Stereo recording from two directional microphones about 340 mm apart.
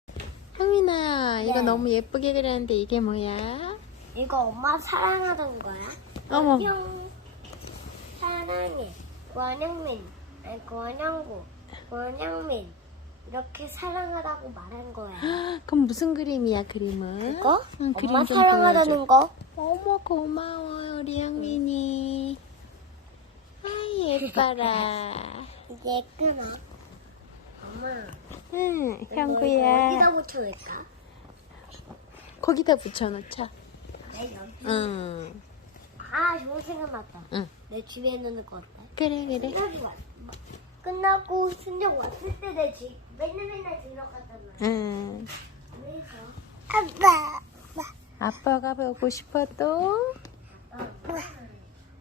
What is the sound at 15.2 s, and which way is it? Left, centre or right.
A child's voice, centre.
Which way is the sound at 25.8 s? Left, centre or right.
Centre.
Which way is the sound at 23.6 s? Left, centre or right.
Centre.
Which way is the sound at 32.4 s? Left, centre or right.
Centre.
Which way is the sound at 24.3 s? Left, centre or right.
Centre.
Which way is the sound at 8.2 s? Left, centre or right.
Centre.